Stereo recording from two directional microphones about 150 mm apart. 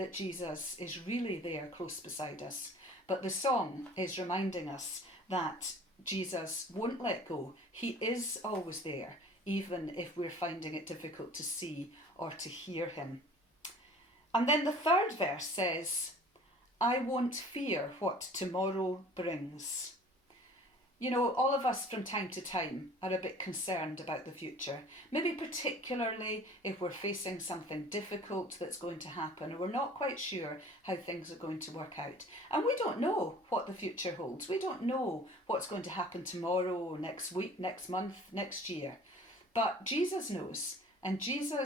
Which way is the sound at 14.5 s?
45° left (ahead or behind).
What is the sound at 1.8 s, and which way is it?
Speech, 15° left (ahead or behind).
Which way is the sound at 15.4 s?
30° left (ahead or behind).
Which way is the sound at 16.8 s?
40° left (ahead or behind).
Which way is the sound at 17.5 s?
30° left (ahead or behind).